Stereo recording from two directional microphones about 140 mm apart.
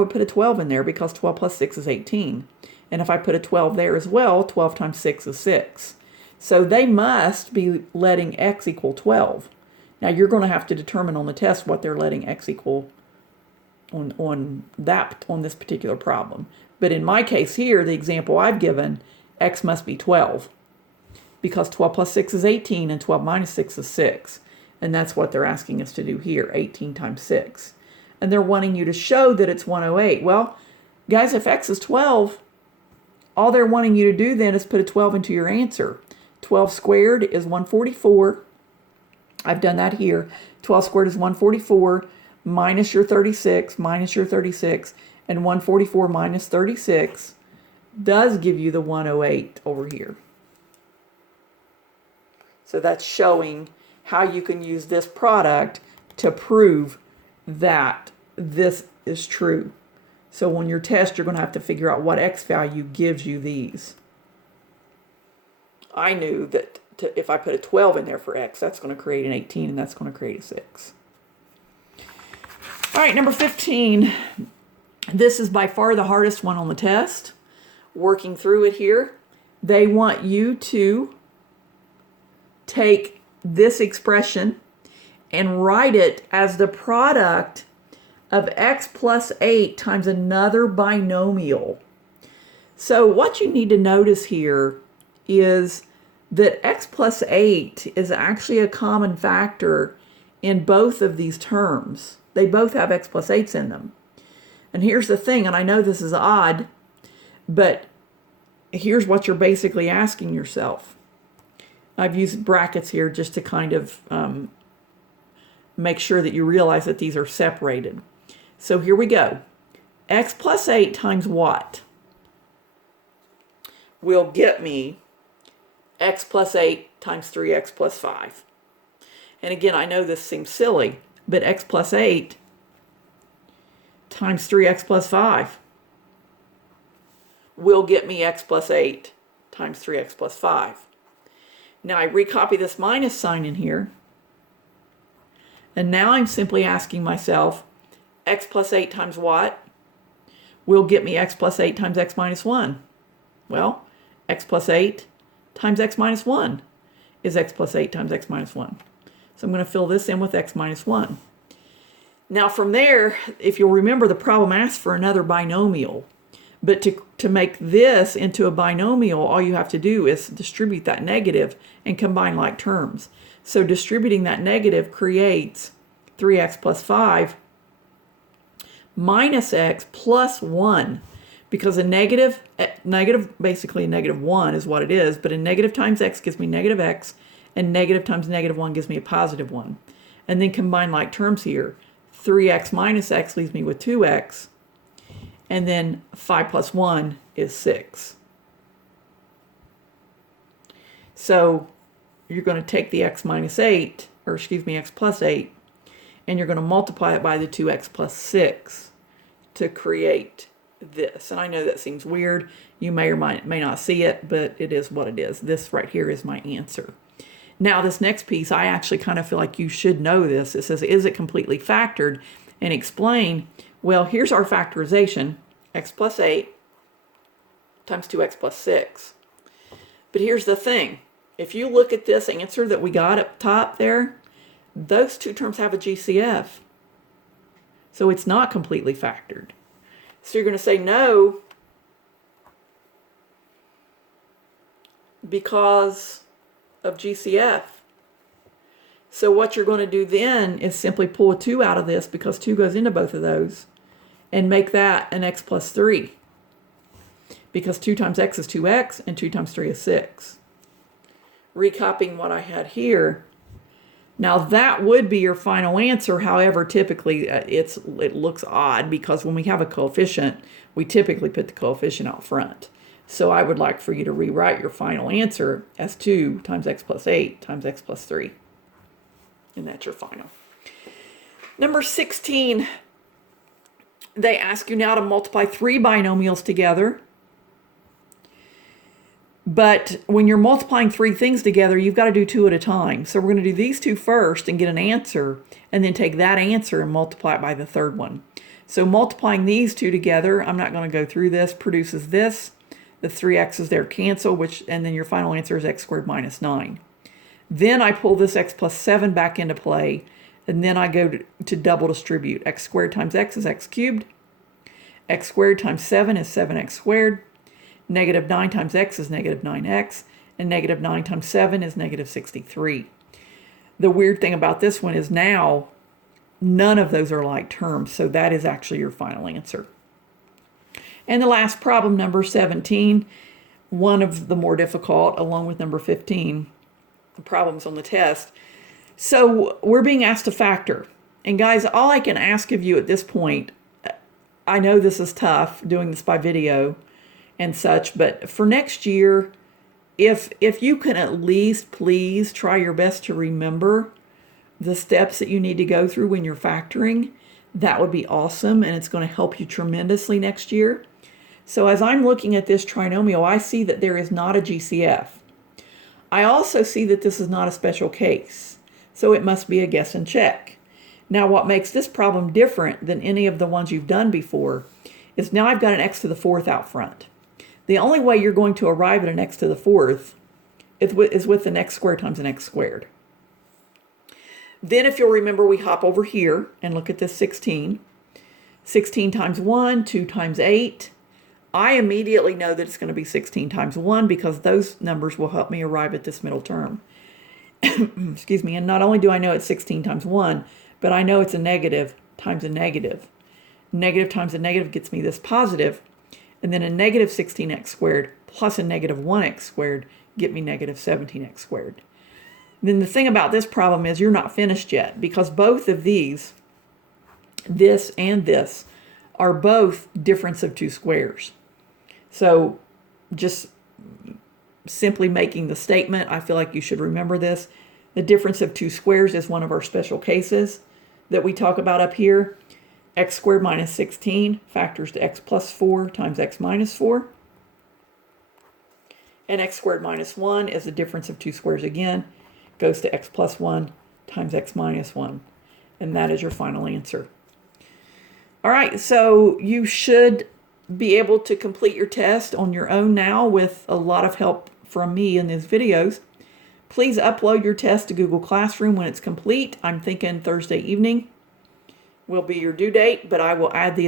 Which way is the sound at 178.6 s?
50° right (ahead or behind).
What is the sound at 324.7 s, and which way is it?
Speech, 70° right (ahead or behind).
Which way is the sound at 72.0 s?
40° right (ahead or behind).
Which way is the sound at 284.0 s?
60° right (ahead or behind).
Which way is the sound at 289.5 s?
60° right (ahead or behind).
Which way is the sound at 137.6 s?
40° right (ahead or behind).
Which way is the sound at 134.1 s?
55° right (ahead or behind).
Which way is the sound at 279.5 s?
45° right (ahead or behind).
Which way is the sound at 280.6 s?
60° right (ahead or behind).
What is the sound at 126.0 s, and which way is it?
Speech, 35° right (ahead or behind).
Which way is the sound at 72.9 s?
50° right (ahead or behind).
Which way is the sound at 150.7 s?
55° right (ahead or behind).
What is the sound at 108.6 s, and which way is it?
Speech, 45° right (ahead or behind).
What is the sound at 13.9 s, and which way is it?
Speech, 35° right (ahead or behind).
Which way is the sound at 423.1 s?
50° right (ahead or behind).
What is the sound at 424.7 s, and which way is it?
Speech, 60° right (ahead or behind).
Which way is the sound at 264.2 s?
45° right (ahead or behind).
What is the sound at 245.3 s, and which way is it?
Speech, 50° right (ahead or behind).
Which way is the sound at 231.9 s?
45° right (ahead or behind).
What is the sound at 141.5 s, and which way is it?
Speech, 55° right (ahead or behind).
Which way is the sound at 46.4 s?
35° right (ahead or behind).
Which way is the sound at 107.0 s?
35° right (ahead or behind).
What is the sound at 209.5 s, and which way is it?
Speech, 70° right (ahead or behind).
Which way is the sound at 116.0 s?
45° right (ahead or behind).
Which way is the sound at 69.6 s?
40° right (ahead or behind).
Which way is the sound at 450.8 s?
50° right (ahead or behind).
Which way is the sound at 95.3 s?
25° right (ahead or behind).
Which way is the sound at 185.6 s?
55° right (ahead or behind).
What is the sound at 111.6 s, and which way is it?
Speech, 50° right (ahead or behind).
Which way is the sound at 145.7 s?
55° right (ahead or behind).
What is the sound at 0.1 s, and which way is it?
Speech, 40° right (ahead or behind).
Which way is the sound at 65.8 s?
40° right (ahead or behind).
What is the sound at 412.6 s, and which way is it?
Speech, 60° right (ahead or behind).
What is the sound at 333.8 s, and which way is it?
Speech, 85° right.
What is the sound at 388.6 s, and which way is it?
Speech, 50° right (ahead or behind).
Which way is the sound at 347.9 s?
55° right (ahead or behind).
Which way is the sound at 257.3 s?
45° right (ahead or behind).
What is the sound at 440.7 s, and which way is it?
Speech, 50° right (ahead or behind).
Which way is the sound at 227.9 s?
50° right (ahead or behind).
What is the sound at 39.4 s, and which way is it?
Speech, 30° right (ahead or behind).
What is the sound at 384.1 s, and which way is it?
Speech, 60° right (ahead or behind).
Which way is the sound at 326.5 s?
60° right (ahead or behind).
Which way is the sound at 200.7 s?
50° right (ahead or behind).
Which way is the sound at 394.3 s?
60° right (ahead or behind).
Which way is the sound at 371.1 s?
60° right (ahead or behind).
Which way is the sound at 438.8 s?
55° right (ahead or behind).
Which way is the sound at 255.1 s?
45° right (ahead or behind).